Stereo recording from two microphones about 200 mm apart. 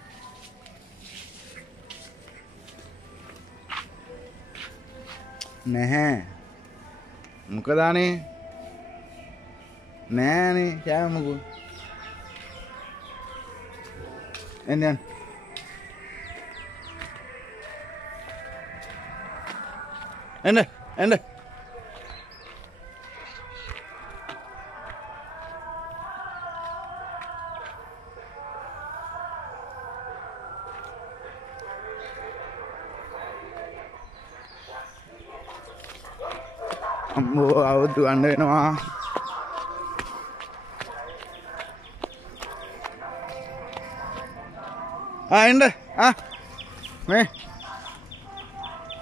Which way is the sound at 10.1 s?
15° left (ahead or behind).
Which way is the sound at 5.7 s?
15° left (ahead or behind).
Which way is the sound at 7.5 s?
Centre (ahead or behind).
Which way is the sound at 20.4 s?
Centre (ahead or behind).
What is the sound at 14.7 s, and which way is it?
Speech, 15° left (ahead or behind).